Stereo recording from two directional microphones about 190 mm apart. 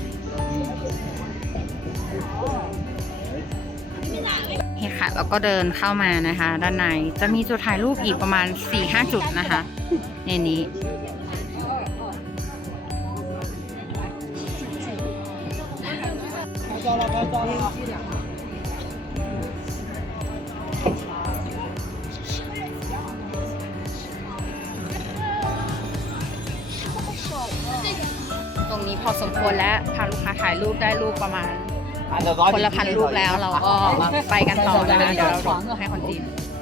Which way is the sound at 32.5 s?
Centre (ahead or behind).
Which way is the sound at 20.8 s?
35° right (ahead or behind).